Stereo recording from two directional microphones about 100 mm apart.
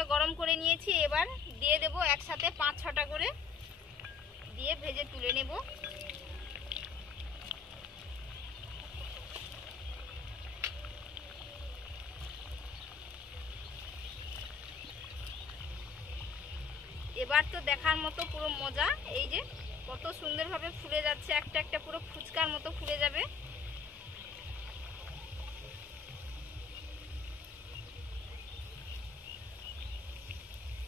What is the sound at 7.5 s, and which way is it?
Run, 10° right (ahead or behind).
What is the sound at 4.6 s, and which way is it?
Speech, 15° right (ahead or behind).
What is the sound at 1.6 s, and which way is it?
Speech, 20° right (ahead or behind).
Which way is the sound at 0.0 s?
Centre (ahead or behind).